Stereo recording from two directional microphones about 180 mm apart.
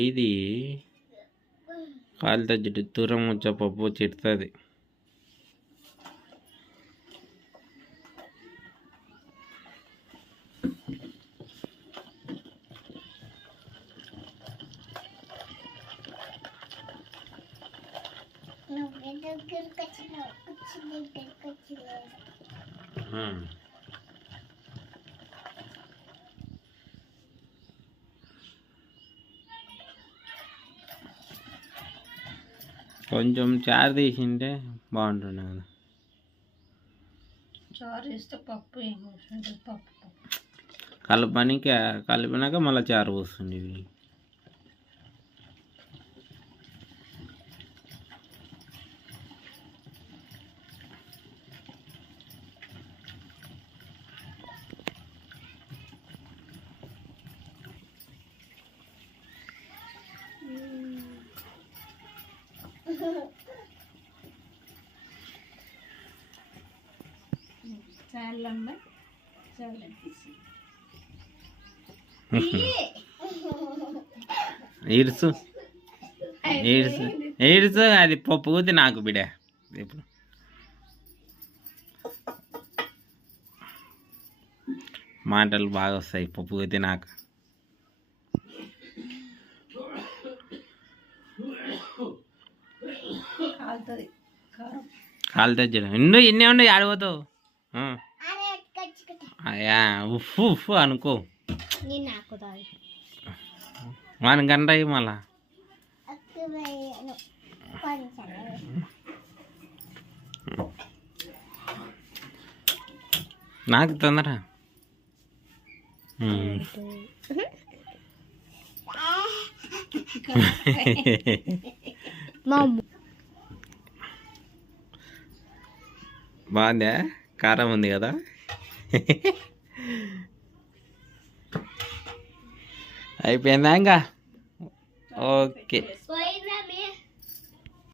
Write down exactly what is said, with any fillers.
ఇది కాలుతో జిడ్డు దూరం వచ్చే పప్పు చిడుతుంది. కొంచెం చారు తీసింటే బాగుంటుండే కదా. చారు వేస్తే పప్పు ఏమవుతుంది, పప్పు కలపనికి కలిపినాక మళ్ళీ చారు వస్తుంది. ఇవి చాలమ్మా చాలా ఏడుసు ఏడుసు ఏడుసు అది పప్పు ఊతి నాకు బిడ. ఇప్పుడు మాటలు బాగా వస్తాయి పప్పు ఊతి నాకు. కాలుతుంది జడ ఎన్నో ఎన్నే ఉండే ఆడిపోతావు. అయ్యా ఉఫ్ఫు ఉఫ్ఫు అనుకో వాని గంట మళ్ళా నాకు తొందర. బాగుందా? కారం ఉంది కదా. అయిపోయిందా ఇంకా? ఓకే.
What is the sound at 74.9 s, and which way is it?
Speech, 10° right (ahead or behind).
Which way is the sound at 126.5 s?
Centre (ahead or behind).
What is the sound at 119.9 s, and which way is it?
Speech, centre (ahead or behind).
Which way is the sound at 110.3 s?
10° right (ahead or behind).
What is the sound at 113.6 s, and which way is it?
A man's voice, 5° left (ahead or behind).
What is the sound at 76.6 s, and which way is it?
Speech, 10° right (ahead or behind).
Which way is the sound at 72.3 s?
15° right (ahead or behind).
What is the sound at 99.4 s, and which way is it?
A man's voice, centre (ahead or behind).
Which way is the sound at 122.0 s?
Centre (ahead or behind).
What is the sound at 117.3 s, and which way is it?
Speech, 30° right (ahead or behind).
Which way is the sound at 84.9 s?
5° right (ahead or behind).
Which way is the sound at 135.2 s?
Centre (ahead or behind).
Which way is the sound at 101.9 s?
45° right (ahead or behind).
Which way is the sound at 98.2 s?
20° left (ahead or behind).